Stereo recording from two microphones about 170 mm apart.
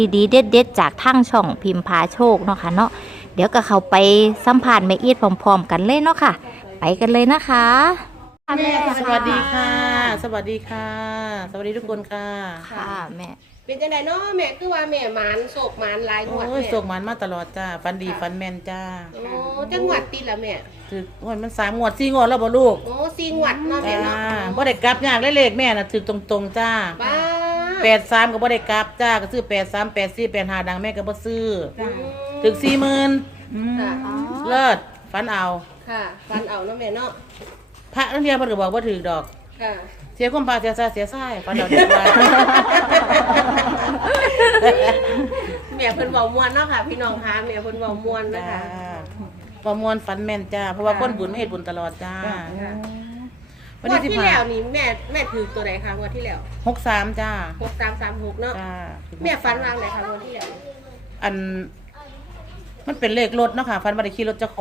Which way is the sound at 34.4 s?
Centre (ahead or behind).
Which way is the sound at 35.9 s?
65° right (ahead or behind).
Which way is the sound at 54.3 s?
75° right (ahead or behind).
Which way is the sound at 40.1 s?
Centre (ahead or behind).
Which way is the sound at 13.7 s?
65° right (ahead or behind).